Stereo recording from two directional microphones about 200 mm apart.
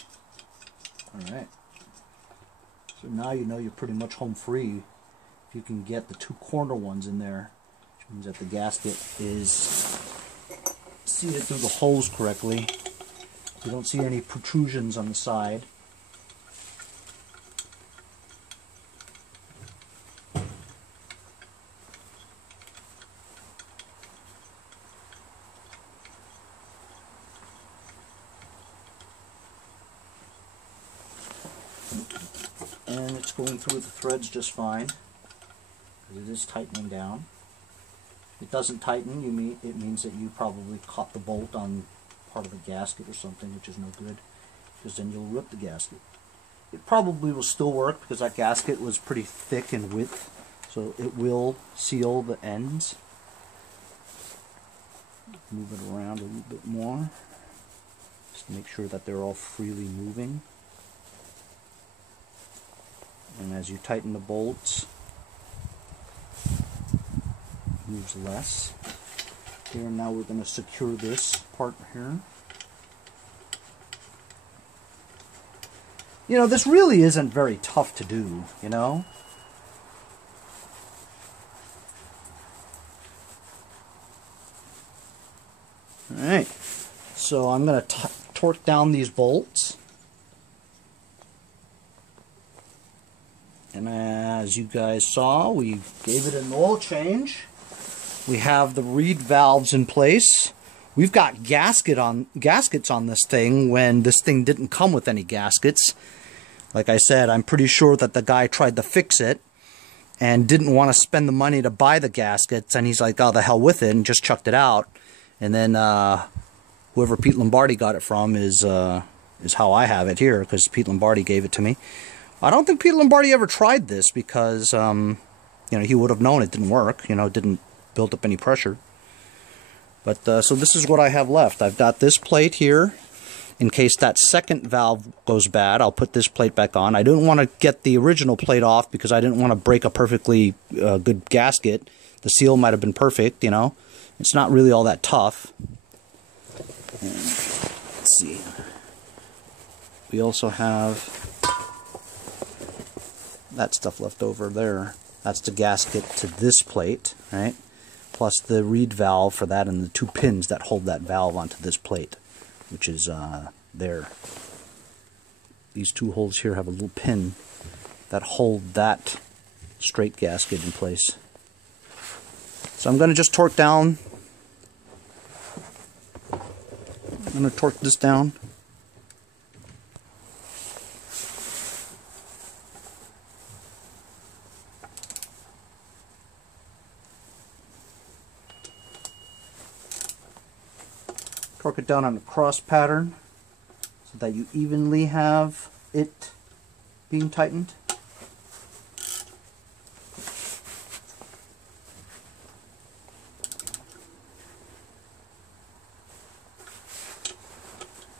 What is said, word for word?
Alright. So now you know you're pretty much home free if you can get the two corner ones in there, which means that the gasket is seated through the hose correctly. You don't see any protrusions on the side. And it's going through the threads just fine, because it is tightening down. If it doesn't tighten, you mean it means that you probably caught the bolt on part of the gasket or something, which is no good, because then you'll rip the gasket. It probably will still work because that gasket was pretty thick in width, so it will seal the ends. Move it around a little bit more, just to make sure that they're all freely moving. And as you tighten the bolts, it moves less. Here, now we're going to secure this part here. You know, this really isn't very tough to do, you know? Alright, so I'm going to torque down these bolts. And as you guys saw, we gave it an oil change. We have the reed valves in place. We've got gasket on gaskets on this thing when this thing didn't come with any gaskets. Like I said, I'm pretty sure that the guy tried to fix it and didn't want to spend the money to buy the gaskets, and he's like, oh, the hell with it, and just chucked it out. And then uh, whoever Pete Lombardi got it from is, uh, is how I have it here, because Pete Lombardi gave it to me. I don't think Pete Lombardi ever tried this because, um, you know, he would have known it didn't work. You know, it didn't build up any pressure. But, uh, so this is what I have left. I've got this plate here. In case that second valve goes bad, I'll put this plate back on. I didn't want to get the original plate off because I didn't want to break a perfectly uh, good gasket. The seal might have been perfect, you know. It's not really all that tough. And let's see. We also have that stuff left over there. That's the gasket to this plate, right? Plus the reed valve for that and the two pins that hold that valve onto this plate, which is uh, there. These two holes here have a little pin that hold that straight gasket in place. So I'm going to just torque down. I'm going to torque this down. Torque it down on a cross pattern so that you evenly have it being tightened.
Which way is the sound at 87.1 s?
30° right (ahead or behind).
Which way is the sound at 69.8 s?
20° left (ahead or behind).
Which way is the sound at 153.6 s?
20° right (ahead or behind).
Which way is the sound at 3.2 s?
20° right (ahead or behind).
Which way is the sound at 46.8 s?
25° right (ahead or behind).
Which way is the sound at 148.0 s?
40° right (ahead or behind).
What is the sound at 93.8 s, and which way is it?
Speech, 50° right (ahead or behind).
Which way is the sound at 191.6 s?
15° right (ahead or behind).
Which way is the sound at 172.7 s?
15° right (ahead or behind).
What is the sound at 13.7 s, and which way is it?
Speech, 30° right (ahead or behind).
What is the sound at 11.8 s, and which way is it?
Speech, 45° right (ahead or behind).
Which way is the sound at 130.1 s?
45° right (ahead or behind).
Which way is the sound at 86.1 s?
5° right (ahead or behind).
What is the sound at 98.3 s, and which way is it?
Speech, 55° right (ahead or behind).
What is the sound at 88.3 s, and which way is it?
Speech, 50° right (ahead or behind).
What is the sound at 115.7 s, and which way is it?
Speech, 50° right (ahead or behind).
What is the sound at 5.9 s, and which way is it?
Speech, 20° right (ahead or behind).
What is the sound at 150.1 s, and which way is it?
Speech, 30° right (ahead or behind).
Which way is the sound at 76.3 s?
15° left (ahead or behind).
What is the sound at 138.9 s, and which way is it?
Speech, 35° right (ahead or behind).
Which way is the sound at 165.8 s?
5° right (ahead or behind).